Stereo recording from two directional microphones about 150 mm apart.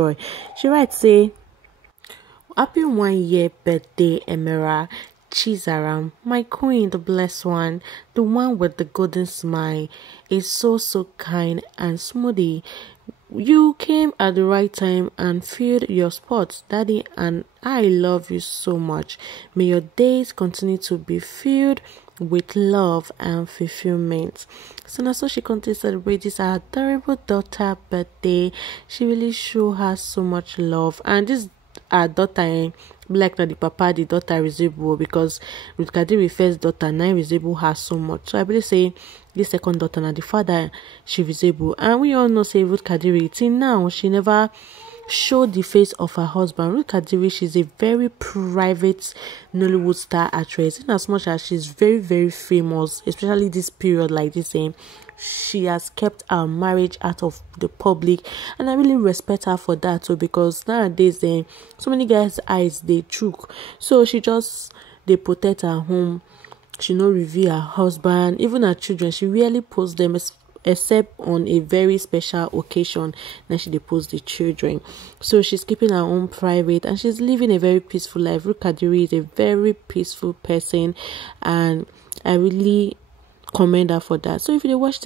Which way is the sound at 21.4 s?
30° right (ahead or behind).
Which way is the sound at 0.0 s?
40° right (ahead or behind).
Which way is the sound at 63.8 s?
35° right (ahead or behind).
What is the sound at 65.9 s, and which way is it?
Speech, 10° right (ahead or behind).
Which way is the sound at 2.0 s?
25° right (ahead or behind).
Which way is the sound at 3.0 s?
20° right (ahead or behind).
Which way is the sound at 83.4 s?
30° right (ahead or behind).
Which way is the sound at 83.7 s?
40° right (ahead or behind).